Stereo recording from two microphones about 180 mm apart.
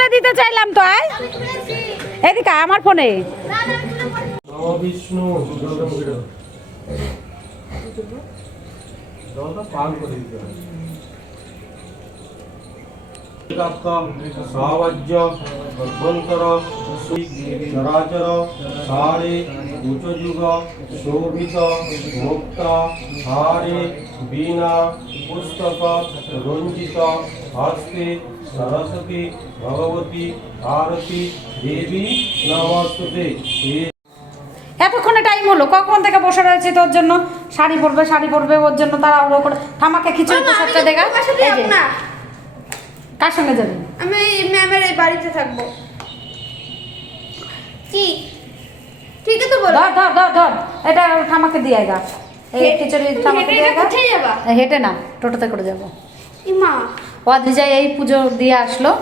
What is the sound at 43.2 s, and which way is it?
A woman's voice, 5° right (ahead or behind).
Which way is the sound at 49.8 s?
5° right (ahead or behind).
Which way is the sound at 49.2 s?
20° left (ahead or behind).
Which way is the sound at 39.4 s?
Centre (ahead or behind).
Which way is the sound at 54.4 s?
5° right (ahead or behind).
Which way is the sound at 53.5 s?
40° left (ahead or behind).